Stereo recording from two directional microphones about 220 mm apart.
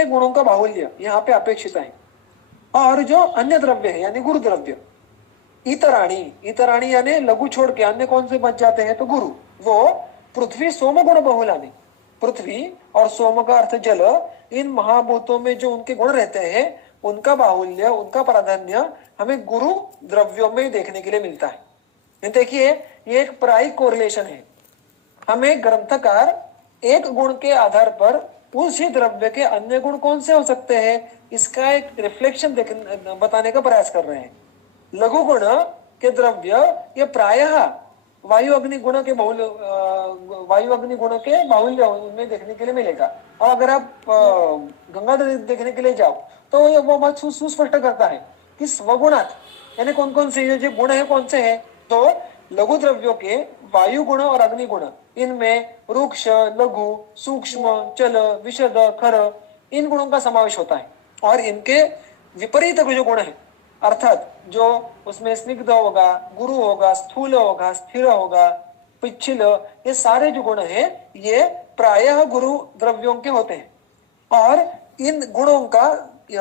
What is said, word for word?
गुणों का बाहुल्य यहाँ पे अपेक्षित है। और जो अन्य द्रव्य है यानी गुरु द्रव्य, इतराणी, इतराणी यानी लघु छोड़ के अन्य कौन से बच जाते हैं तो गुरु, वो पृथ्वी सोम गुण बहुलानी, पृथ्वी और सोम का अर्थ जल, इन महाभूतों में जो उनके गुण रहते हैं उनका बाहुल्य, उनका प्राधान्य हमें गुरु द्रव्यों में देखने के लिए मिलता है। देखिए ये एक प्रायिक कोरिलेशन है। हमें ग्रंथकार एक गुण के आधार पर उसी द्रव्य के अन्य गुण कौन से हो सकते हैं इसका एक रिफ्लेक्शन बताने का प्रयास कर रहे हैं। लघु गुण के द्रव्य ये प्रायः वायु अग्नि गुण के बहुल्य, वायु अग्नि गुण के बाहुल्य में देखने के लिए मिलेगा। और अगर आप गंगाधर देखने के लिए जाओ तो ये वो बात सुस्पष्ट करता है कि स्वगुणात यानी कौन कौन से जो गुण है कौन से है, तो लघु द्रव्यों के वायु गुण और अग्नि गुण, इनमें रूक्ष, लघु, सूक्ष्म, चल, विशद, खर, इन गुणों का समावेश होता है। और इनके विपरीत जो गुण है अर्थात जो उसमें स्निग्ध होगा, गुरु होगा, स्थूल होगा, स्थिर होगा, पिच्छिल, ये सारे जो गुण है ये प्रायः गुरु द्रव्यों के होते हैं। और इन गुणों का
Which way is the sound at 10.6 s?
55° left (ahead or behind).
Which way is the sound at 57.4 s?
50° left (ahead or behind).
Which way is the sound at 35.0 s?
50° left (ahead or behind).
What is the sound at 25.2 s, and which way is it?
Speech, 50° left (ahead or behind).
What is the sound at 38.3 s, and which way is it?
Speech, 50° left (ahead or behind).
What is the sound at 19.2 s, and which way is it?
Speech, 55° left (ahead or behind).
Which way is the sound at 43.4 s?
50° left (ahead or behind).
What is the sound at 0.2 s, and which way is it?
Speech, 50° left (ahead or behind).